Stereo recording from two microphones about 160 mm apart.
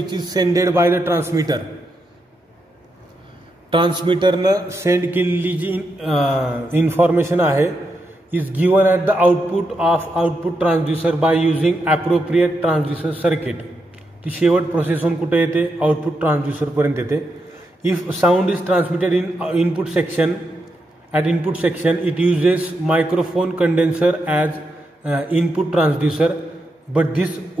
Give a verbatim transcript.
which is sended by the transmitter. ट्रान्समीटरनं send केलेली जी information आहे is given at the output of output transducer by using appropriate transducer circuit. ती शेवट process होऊन कुठे येते, output ट्रान्सड्यूसरपर्यंत येते. If sound is transmitted in input section at input section it uses microphone condenser as input transducer, but this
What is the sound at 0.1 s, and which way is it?
A man's voice, 25° right (ahead or behind).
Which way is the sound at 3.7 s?
30° right (ahead or behind).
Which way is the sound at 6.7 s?
15° right (ahead or behind).